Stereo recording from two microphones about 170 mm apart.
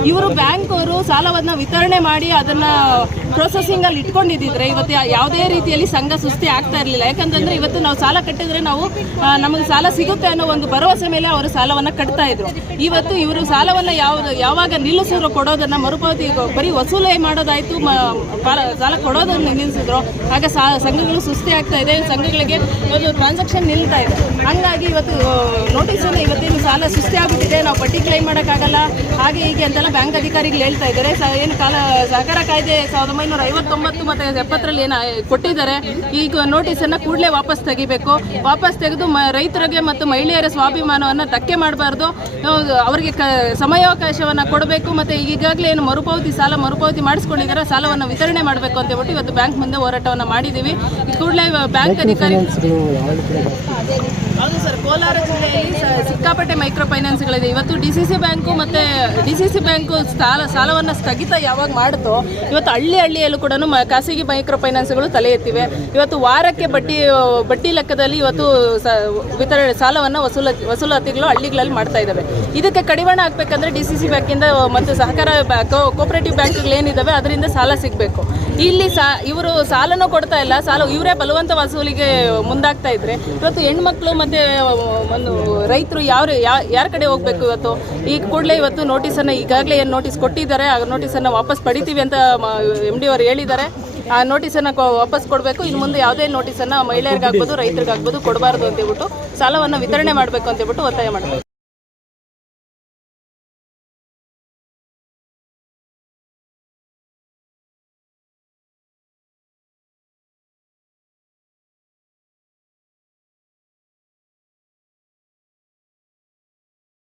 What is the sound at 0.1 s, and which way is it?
A woman's voice, 15° right (ahead or behind).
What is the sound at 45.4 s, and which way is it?
Speech, 5° right (ahead or behind).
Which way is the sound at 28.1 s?
15° right (ahead or behind).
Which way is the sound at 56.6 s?
5° right (ahead or behind).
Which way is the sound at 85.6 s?
10° left (ahead or behind).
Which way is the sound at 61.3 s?
20° left (ahead or behind).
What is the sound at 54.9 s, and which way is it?
Speech, 35° right (ahead or behind).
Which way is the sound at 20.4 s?
10° right (ahead or behind).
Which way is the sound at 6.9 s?
10° right (ahead or behind).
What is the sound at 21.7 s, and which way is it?
Speech, 25° right (ahead or behind).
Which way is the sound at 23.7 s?
15° right (ahead or behind).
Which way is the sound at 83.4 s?
20° left (ahead or behind).